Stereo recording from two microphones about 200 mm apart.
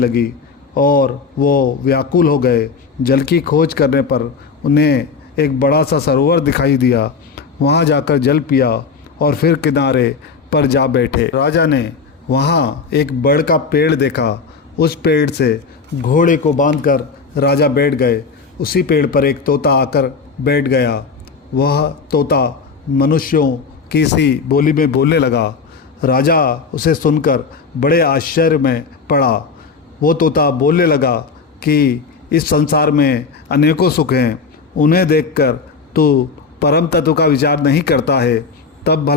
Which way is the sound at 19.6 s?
50° left (ahead or behind).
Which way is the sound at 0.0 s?
50° left (ahead or behind).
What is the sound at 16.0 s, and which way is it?
A man's voice, 40° left (ahead or behind).